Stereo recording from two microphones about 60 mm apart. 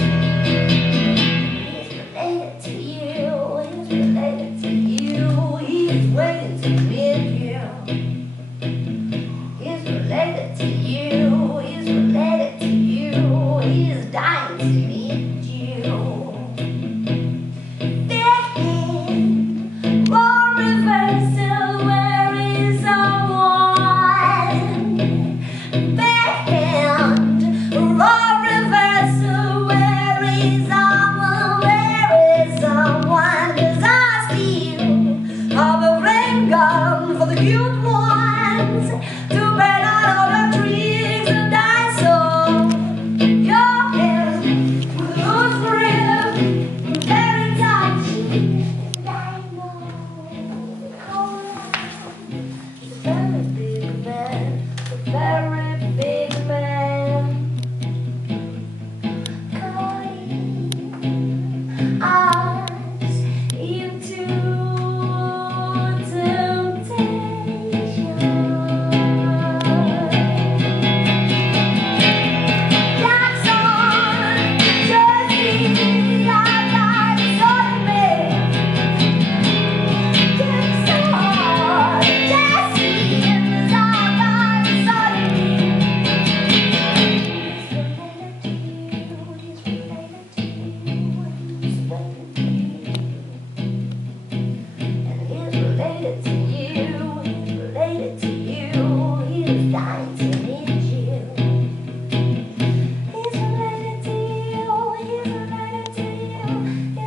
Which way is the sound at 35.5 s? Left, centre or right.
Centre.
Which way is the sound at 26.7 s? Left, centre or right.
Centre.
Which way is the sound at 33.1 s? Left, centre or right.
Centre.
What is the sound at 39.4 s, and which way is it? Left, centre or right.
Music, centre.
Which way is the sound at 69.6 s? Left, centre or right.
Right.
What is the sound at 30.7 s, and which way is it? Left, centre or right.
Music, centre.